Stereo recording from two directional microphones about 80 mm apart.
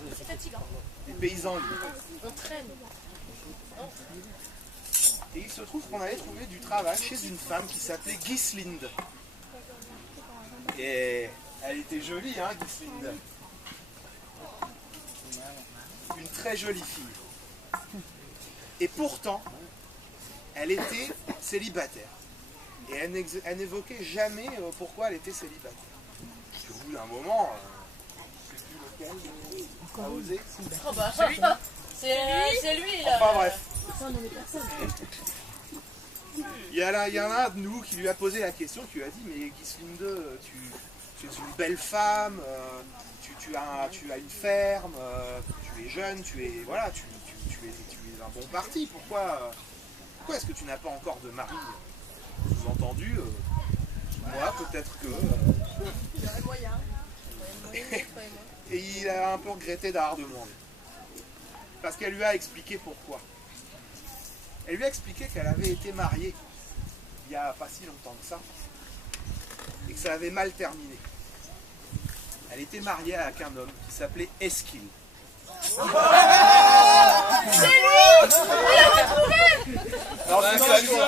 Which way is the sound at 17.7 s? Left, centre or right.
Right.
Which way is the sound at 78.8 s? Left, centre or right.
Centre.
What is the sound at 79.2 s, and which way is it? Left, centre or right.
Speech, centre.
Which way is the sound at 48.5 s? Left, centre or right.
Centre.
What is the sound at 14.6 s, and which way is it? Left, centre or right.
Stir, right.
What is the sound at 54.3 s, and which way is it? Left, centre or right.
Speech, centre.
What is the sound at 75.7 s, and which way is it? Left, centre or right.
Speech, right.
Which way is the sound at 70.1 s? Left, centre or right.
Centre.